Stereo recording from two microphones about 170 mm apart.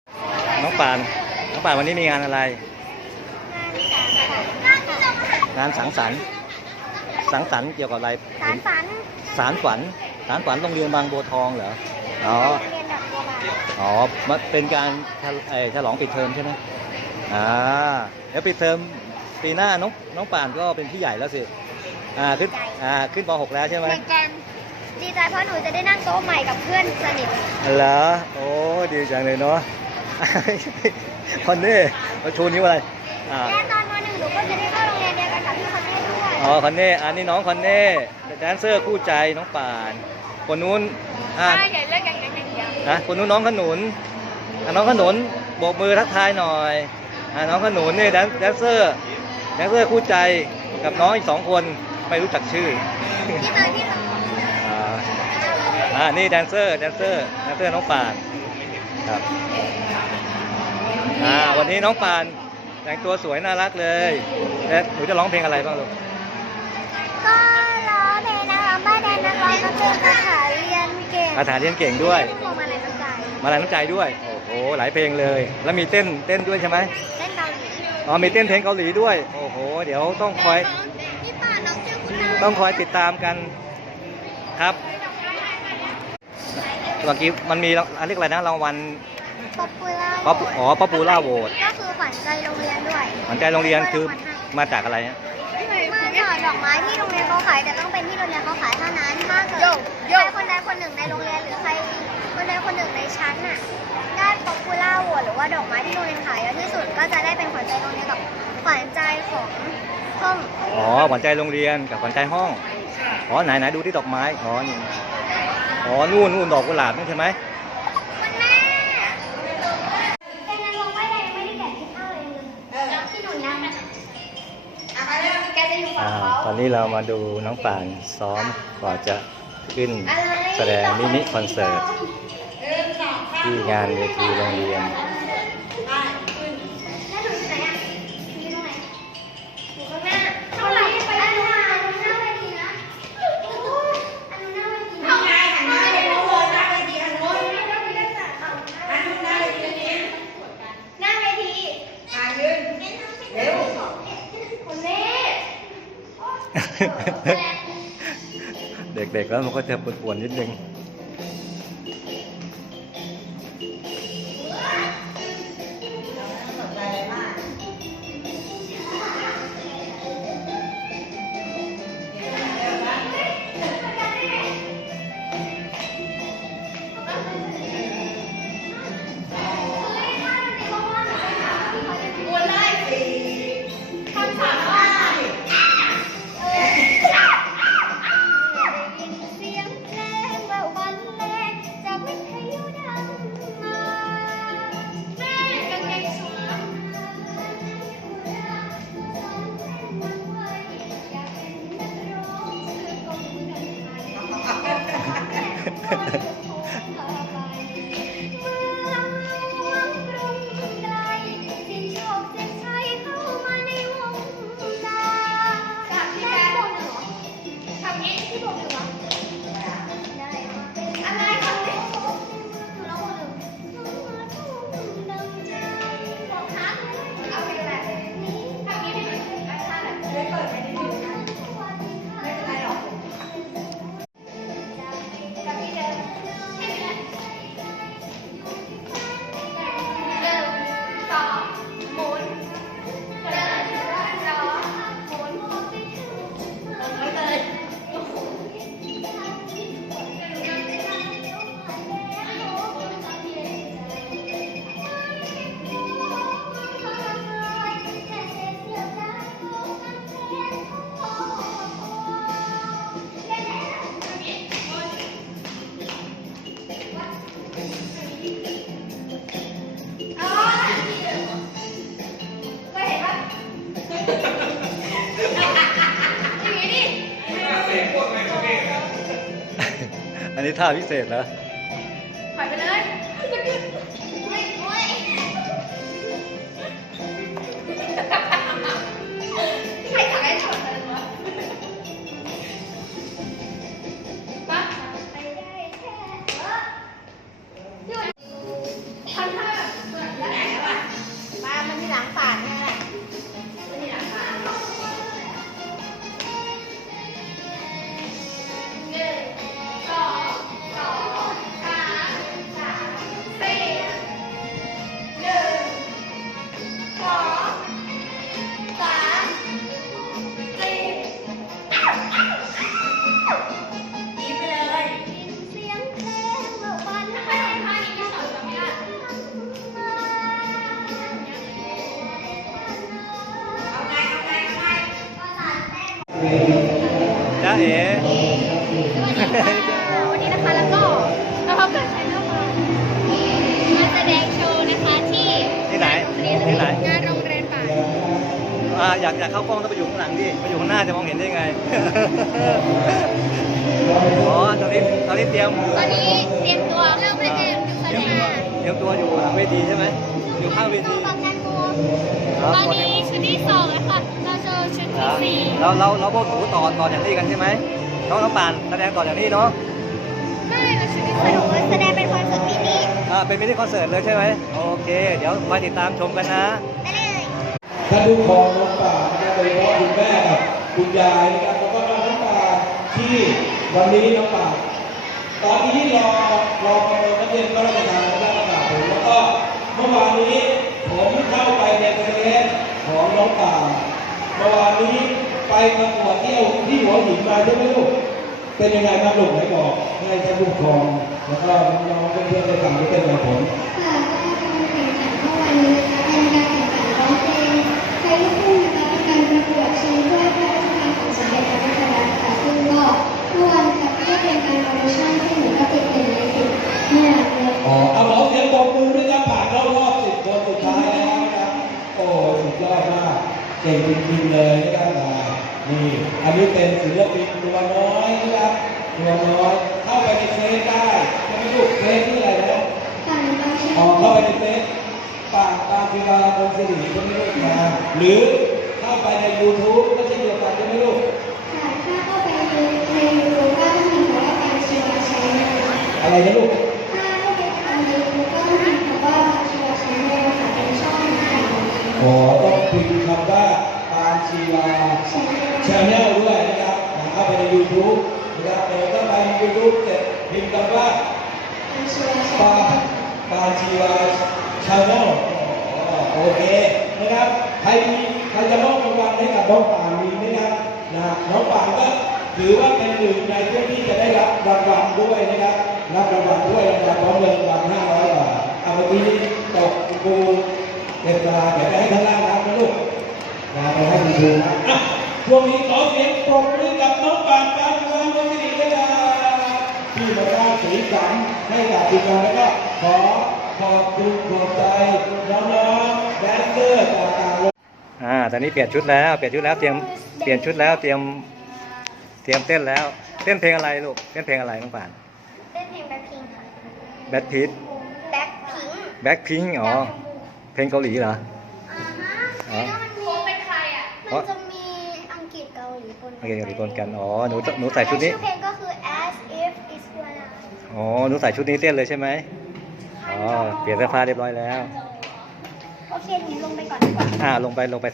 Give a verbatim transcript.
น้องป่านน้องป่านวันนี้มีงานอะไรงานสังสรรค์สังสรรค์เกี่ยวกับอะไรสารฝันสารฝันสารฝันโรงเรียนบางบัวทองเหรออ๋ออ๋อมันเป็นการฉลองปิดเทอมใช่ไหมอ่าแล้วปิดเทอมปีหน้าน้องน้องป่านก็เป็นพี่ใหญ่แล้วสิอ่าขึ้นอ่าขึ้นป หกแล้วใช่ไหมดีใจเพราะหนูจะได้นั่งโต๊ะใหม่กับเพื่อนสนิทเหรอโอ้ดีจังเลยเนาะคนนี้มาชูนิ้วอะไรอ่าแน่นอนม.หนึ่งหนูก็จะได้เข้าโรงเรียนเดียวกันกับพี่คนนี้ด้วยอ๋อคนนี้อันนี้น้องคนนี้แดนเซอร์คู่ใจน้องป่านคนนู้นอ่าเห็นเรื่องอย่างอย่างอย่างเดียวนะคนนู้นน้องขนุนน้องขนุนโบกมือทักทายหน่อยอ่าน้องขนุนนี่แดนแดนเซอร์แดนเซอร์คู่ใจกับน้องอีกสองคนไม่รู้จักชื่อพี่เตยพี่เตยอ่านี่แดนเซอร์แดนเซอร์แดนเซอร์น้องป่านครับอ่าวันนี้น้องป่านแต่งตัวสวยน่ารักเลยแล้วหนูจะร้องเพลงอะไรบ้างลูกก็ร้องเพลงนะคะบ้านแดนนักร้องนักเพลงคาถาเรียนเก่งคาถาเรียนเก่งด้วยมาลัยน้ำใจมาลัยน้ำใจด้วยโอ้โหหลายเพลงเลยแล้วมีเต้นเต้นด้วยใช่ไหมเต้นเกาหลีอ๋อมีเต้นเพลงเกาหลีด้วยโอ้โหเดี๋ยวต้องคอยต้องคอยติดตามกันครับเมื่อกี้มันมีอะไรเรียกอะไรนะรางวัลป๊อปปูล่าอ๋อป๊อปปูล่าโหวตก็คือขวัญใจโรงเรียนด้วยขวัญใจโรงเรียนคือมาจากอะไรเนี่ยมาจากดอกไม้ที่โรงเรียนเขาขายแต่ต้องเป็นที่โรงเรียนเขาขายเท่านั้นถ้าเกิดใครคนใดคนหนึ่งในโรงเรียนหรือใครคนใดคนหนึ่งในชั้นน่ะได้ป๊อปปูล่าโหวตหรือว่าดอกไม้ที่โรงเรียนขายเยอะที่สุดก็จะได้เป็นขวัญใจโรงเรียนกับขวัญใจของห้องอ๋อขวัญใจโรงเรียนกับขวัญใจห้องอ๋อไหนไหนดูที่ดอกไม้อ๋อนี่อ๋อนู่นนู่นดอกกุหลาบนี่ใช่ไหมคุณแม่แต่ในโรงไม่ได้ไม่ได้แกะที่ข้าวเลยแล้วที่หนูยังนะตอนนี้เรามาดูน้องป่านซ้อมก่อนจะขึ้นแสดงมินิคอนเสิร์ตที่งานเวทีโรงเรียนเด็กๆแล้วมันก็จะปวดๆนิดนึง อันนี้ท่าพิเศษเหรอถอยไปเลยไม่ไม่ใครถ่ายให้ถอดเลยวะปั๊บไปได้แค่เออหยุดทำท่าเปิดแล้วไหนวะป้ามันที่หลังป่านนี่แหละมันที่หลังป่านจ้าเอ๋วันนี้นะคะแล้วก็เราพบกับชายเลือกมามาแสดงโชว์นะคะที่ที่ไหนที่ไหนงานโรงเรียนป่าอ่าอยากอยากเข้ากล้องต้องไปอยู่ข้างหลังดิไปอยู่ข้างหน้าจะมองเห็นได้ไงอ๋อตอนนี้ตอนนี้เตรียมตอนนี้เตรียมตัวเริ่มเล่นเกมดูสัญญาเตรียมตัวอยู่หลังเวทีใช่ไหมอยู่ข้างเวทีตอนนี้ชุดที่สองแล้วค่ะเราเจอชุดที่สี่เราเราเราพวกหนูต่อต่ออย่างนี้กันใช่ไหมน้องน้องปานแสดงต่ออย่างนี้เนาะไม่เราชุดที่สองแสดงเป็นคอนเสิร์ตมินิอ่าเป็นมินิคอนเสิร์ตเลยใช่ไหมโอเคเดี๋ยวมาติดตามชมกันนะได้เลยถ้าดูคอน้องปานนะครับโดยเฉพาะคุณแม่กับคุณยายนะครับแล้วก็น้องปานที่วันนี้น้องปานตอนนี้รอรอประเมินนักเรียนก็รับประทานและประกาศผลแล้วก็เมื่อวานนี้ผมเข้าไปในเฟซของน้องป่าเมื่อวานนี้ไปประกวดเที่ยวที่หัวหินมาใช่ไหมลูกเป็นยังไงบ้างลูกไหนบอกให้ท่านผู้ปกครองแล้วก็น้องเพื่อนๆได้ฟังด้วยกันผลค่ะก็การแข่งขันเมื่อวันนี้นะคะเป็นการแข่งขันร้องเพลงไทยลูกทุ่งนะคะเป็นการประกวดชิงถ้วยพระราชทานของสมเด็จพระราชาค่ะซึ่งก็เมื่อวันค่ะก็เป็นการออดิชั่นที่เหมือนกับติดหนึ่งในสิบเนี่ยเลยอ๋อเอาเราเสียงปรบมือด้วยนะผ่านเข้ารอบสิบคนสุดท้ายแล้วนะครับโอ้สุดยอดมากเก่งจริงๆเลยนะครับนี่อันนี้เป็นศิลปินตัวน้อยนะครับตัวน้อยเข้าไปในเฟซได้ใช่ไหมลูกเฟซที่อะไรนะอ๋อเข้าไปในเฟซป่าตาพิวาลาคนสิริใช่ไหมลูกนะหรือเข้าไปใน ยูทูบ ก็เช่นเดียวกันใช่ไหมลูกค่ะถ้าเข้าไปในใน ยูทูบ ก็ต้องมีคำว่าการชิวาชัยอะไรนะลูกถ้าเข้าไปทาง ยูทูบ ก็ต้องมีคำว่าชิวาชัยค่ะเป็นช่องค่ะอ๋อต้องพิมพ์คำว่าปานชีวาชาแนลด้วยนะครับเข้าไปใน ยูทูบ นะครับเออถ้าไปใน ยูทูบ เสร็จพิมพ์คำว่าปานปานชีวาชาแนลโอเคนะครับใครใครจะมอบรางวัลให้กับน้องป่านมีไหมครับนะน้องป่านก็ถือว่าเป็นหนึ่งในผู้ที่จะได้รับรางวัลด้วยนะครับรับรางวัลด้วยรางวัลพร้อมเงินรางวัลห้าร้อยบาทเอาเมื่อกี้ตกปูเด็กปลาเดี๋ยวไปให้ท่านล่างรับนะลูกนะไปให้คุณครูนะอ่ะช่วงนี้ขอเสียงปรบมือกับน้องป่านการงานวันนี้ด้วยนะที่มาสร้างสีสันให้กับทีมงานแล้วก็ขอขอบคุณขอบใจน้องๆแดนเซอร์จากการอ่าตอนนี้เปลี่ยนชุดแล้วเปลี่ยนชุดแล้วเตรียมเปลี่ยนชุดแล้วเตรียมเตรียมเต้นแล้วเต้นเพลงอะไรลูกเต้นเพลงอะไรน้องป่านเต้นเพลงแบ็คพิงค์ค่ะแบ็คพิงค์แบ็คพิงค์แบ็คพิงค์อ๋อเพลงเกาหลีเหรออ๋อมันเป็นใครอ่ะมันจะมีอังกฤษเกาหลีปนอังกฤษเกาหลีปนกันอ๋อหนูหนูใส่ชุดนี้ชื่อเพลงก็คือ as if it's one อ๋อหนูใส่ชุดนี้เต้นเลยใช่ไหมอ๋อเปลี่ยนเสื้อผ้าเรียบร้อยแล้วโอเคหนูลงไปก่อนดีกว่าอ่าลงไปลงไป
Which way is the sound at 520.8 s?
10° right (ahead or behind).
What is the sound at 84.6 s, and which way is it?
Speech, 5° right (ahead or behind).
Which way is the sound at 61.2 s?
Centre (ahead or behind).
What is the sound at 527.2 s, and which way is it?
Speech, 5° right (ahead or behind).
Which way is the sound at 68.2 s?
10° right (ahead or behind).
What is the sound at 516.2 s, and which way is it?
Speech, 5° right (ahead or behind).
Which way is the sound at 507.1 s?
10° right (ahead or behind).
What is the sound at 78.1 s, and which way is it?
Speech, 10° right (ahead or behind).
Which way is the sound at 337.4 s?
5° right (ahead or behind).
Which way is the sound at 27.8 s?
20° right (ahead or behind).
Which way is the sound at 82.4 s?
15° right (ahead or behind).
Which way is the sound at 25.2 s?
Centre (ahead or behind).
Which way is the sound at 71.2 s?
10° right (ahead or behind).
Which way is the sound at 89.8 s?
5° right (ahead or behind).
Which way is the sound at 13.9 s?
25° right (ahead or behind).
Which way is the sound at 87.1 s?
5° right (ahead or behind).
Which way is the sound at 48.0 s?
5° right (ahead or behind).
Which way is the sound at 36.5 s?
10° right (ahead or behind).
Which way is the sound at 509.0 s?
10° right (ahead or behind).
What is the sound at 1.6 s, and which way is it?
Speech, 5° right (ahead or behind).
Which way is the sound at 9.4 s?
25° right (ahead or behind).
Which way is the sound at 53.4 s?
70° left (ahead or behind).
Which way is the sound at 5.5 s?
20° right (ahead or behind).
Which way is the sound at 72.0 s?
10° right (ahead or behind).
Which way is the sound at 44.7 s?
Centre (ahead or behind).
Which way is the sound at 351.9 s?
5° right (ahead or behind).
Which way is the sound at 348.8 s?
Centre (ahead or behind).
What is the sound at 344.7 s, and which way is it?
Music, 35° right (ahead or behind).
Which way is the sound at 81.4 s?
70° right (ahead or behind).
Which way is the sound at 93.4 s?
Centre (ahead or behind).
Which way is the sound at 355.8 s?
55° right (ahead or behind).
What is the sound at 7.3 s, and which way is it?
Speech, 20° right (ahead or behind).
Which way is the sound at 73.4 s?
10° right (ahead or behind).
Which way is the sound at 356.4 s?
35° right (ahead or behind).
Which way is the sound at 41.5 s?
10° left (ahead or behind).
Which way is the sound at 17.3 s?
25° right (ahead or behind).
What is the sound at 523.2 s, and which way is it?
Speech, 5° right (ahead or behind).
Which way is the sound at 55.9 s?
Centre (ahead or behind).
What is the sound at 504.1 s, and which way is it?
Speech, 10° right (ahead or behind).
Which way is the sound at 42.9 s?
Centre (ahead or behind).